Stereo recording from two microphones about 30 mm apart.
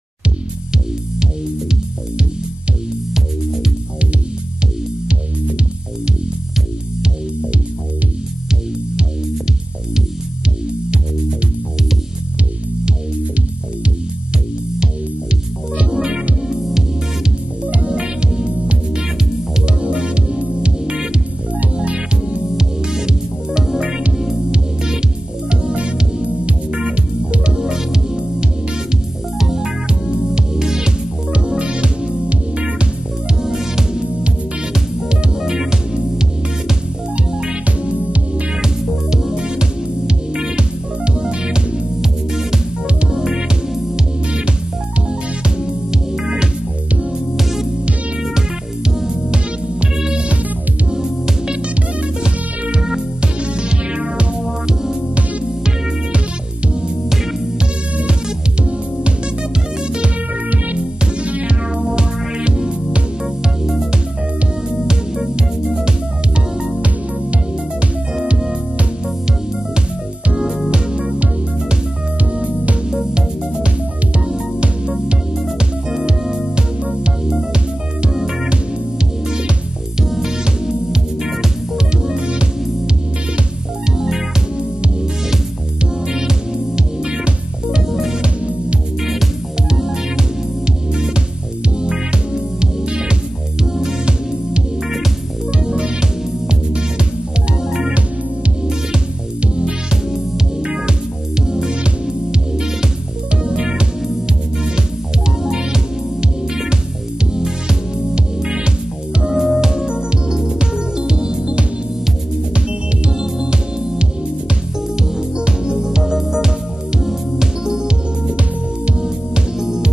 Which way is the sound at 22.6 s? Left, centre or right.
Right.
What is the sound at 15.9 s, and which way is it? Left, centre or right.
Music, right.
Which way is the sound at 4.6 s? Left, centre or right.
Right.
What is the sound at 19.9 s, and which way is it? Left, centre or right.
Music, right.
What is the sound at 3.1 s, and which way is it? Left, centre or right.
Music, centre.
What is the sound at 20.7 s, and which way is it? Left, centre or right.
Music, right.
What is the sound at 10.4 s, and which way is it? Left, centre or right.
Music, right.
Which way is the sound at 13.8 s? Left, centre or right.
Right.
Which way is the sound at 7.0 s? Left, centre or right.
Right.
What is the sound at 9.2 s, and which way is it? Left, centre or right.
Music, centre.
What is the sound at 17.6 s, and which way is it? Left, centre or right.
Music, right.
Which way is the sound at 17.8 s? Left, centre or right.
Right.